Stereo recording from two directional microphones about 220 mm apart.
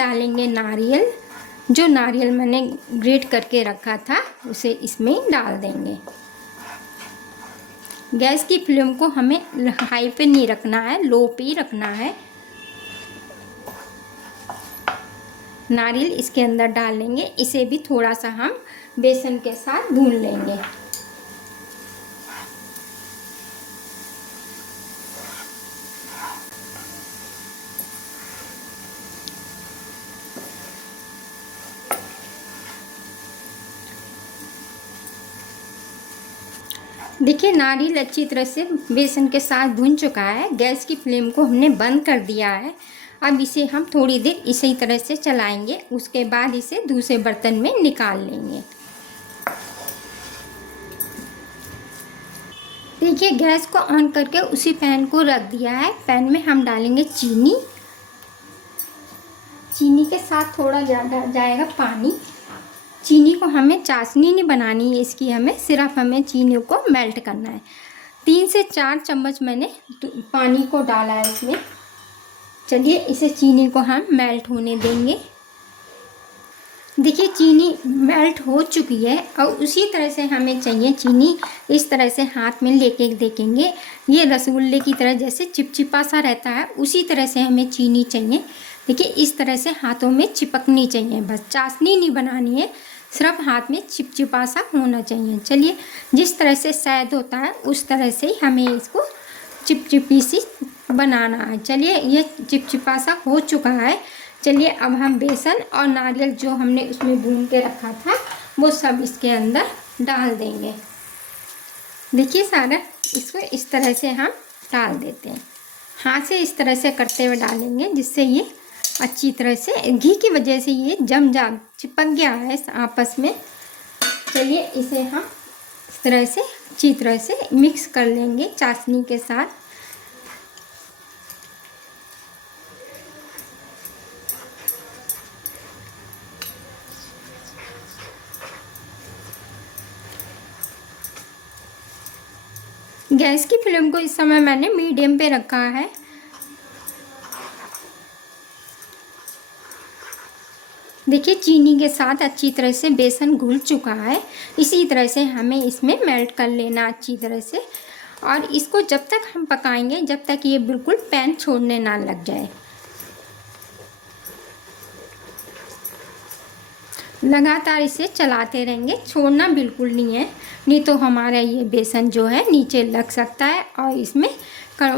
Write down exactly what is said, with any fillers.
डालेंगे नारियल। जो नारियल मैंने ग्रेट करके रखा था उसे इसमें डाल देंगे। गैस की फ्लेम को हमें हाई पे नहीं रखना है, लो पे ही रखना है। नारियल इसके अंदर डालेंगे, इसे भी थोड़ा सा हम बेसन के साथ भून लेंगे। देखिए नारियल अच्छी तरह से बेसन के साथ भून चुका है। गैस की फ्लेम को हमने बंद कर दिया है। अब इसे हम थोड़ी देर इसी तरह से चलाएंगे, उसके बाद इसे दूसरे बर्तन में निकाल लेंगे। देखिए गैस को ऑन करके उसी पैन को रख दिया है। पैन में हम डालेंगे चीनी। चीनी के साथ थोड़ा ज़्यादा जाएगा पानी। चीनी को हमें चाशनी नहीं बनानी है इसकी, हमें सिर्फ हमें चीनी को मेल्ट करना है। तीन से चार चम्मच मैंने पानी को डाला है इसमें। चलिए इसे चीनी को हम मेल्ट होने देंगे। देखिए चीनी मेल्ट हो चुकी है और उसी तरह से हमें चाहिए चीनी। इस तरह से हाथ में लेके देखेंगे, ये रसगुल्ले की तरह जैसे चिपचिपा सा रहता है, उसी तरह से हमें चीनी चाहिए। देखिए इस तरह से हाथों में चिपकनी चाहिए, बस चाशनी नहीं बनानी है, सिर्फ हाथ में चिपचिपा सा होना चाहिए। चलिए जिस तरह से शहद होता है उस तरह से ही हमें इसको चिपचिपी सी बनाना है। चलिए ये चिपचिपा सा हो चुका है। चलिए अब हम बेसन और नारियल जो हमने उसमें भून के रखा था वो सब इसके अंदर डाल देंगे। देखिए सारा इसको इस तरह से हम डाल देते हैं। हाथ से इस तरह से करते हुए डालेंगे, जिससे ये अच्छी तरह से घी की वजह से ये जम जा चिपक गया है आपस में। चलिए इसे हम इस तरह से अच्छी तरह से मिक्स कर लेंगे चाशनी के साथ। गैस की फ्लेम को इस समय मैंने मीडियम पे रखा है। देखिए चीनी के साथ अच्छी तरह से बेसन घुल चुका है। इसी तरह से हमें इसमें मेल्ट कर लेना अच्छी तरह से, और इसको जब तक हम पकाएंगे जब तक ये बिल्कुल पैन छोड़ने ना लग जाए। लगातार इसे चलाते रहेंगे, छोड़ना बिल्कुल नहीं है, नहीं तो हमारा ये बेसन जो है नीचे लग सकता है और इसमें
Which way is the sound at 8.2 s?
55° left (ahead or behind).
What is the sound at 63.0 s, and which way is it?
Speech, 55° left (ahead or behind).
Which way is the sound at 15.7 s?
55° left (ahead or behind).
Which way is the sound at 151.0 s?
55° left (ahead or behind).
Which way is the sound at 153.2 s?
55° left (ahead or behind).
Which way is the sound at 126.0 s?
55° left (ahead or behind).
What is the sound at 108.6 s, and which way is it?
A woman's voice, 55° left (ahead or behind).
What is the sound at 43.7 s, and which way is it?
A woman's voice, 50° left (ahead or behind).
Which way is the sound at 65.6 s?
55° left (ahead or behind).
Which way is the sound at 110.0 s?
40° left (ahead or behind).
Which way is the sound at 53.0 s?
55° left (ahead or behind).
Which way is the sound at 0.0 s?
50° left (ahead or behind).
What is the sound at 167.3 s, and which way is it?
Speech, 55° left (ahead or behind).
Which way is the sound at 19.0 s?
45° left (ahead or behind).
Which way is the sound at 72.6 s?
50° left (ahead or behind).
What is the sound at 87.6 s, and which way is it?
A woman's voice, 50° left (ahead or behind).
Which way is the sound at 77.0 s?
55° left (ahead or behind).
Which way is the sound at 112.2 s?
55° left (ahead or behind).